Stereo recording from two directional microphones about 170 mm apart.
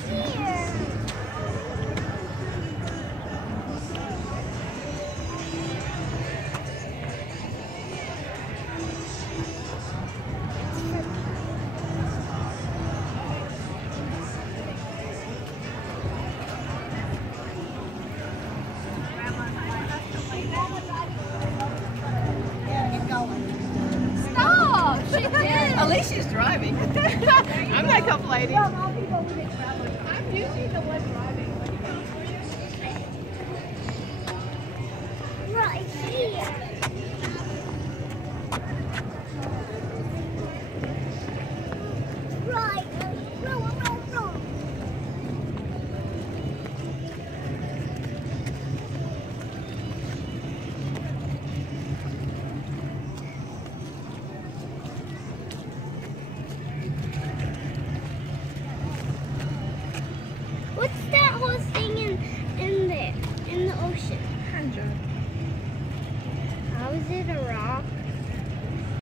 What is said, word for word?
At least she's driving. I'm not complaining. I'm usually the one driving. Right here. Right. No, no, no. What's that whole thing in in there in the ocean? Hundred. How is it a rock?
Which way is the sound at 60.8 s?
45° left (ahead or behind).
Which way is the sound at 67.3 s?
10° left (ahead or behind).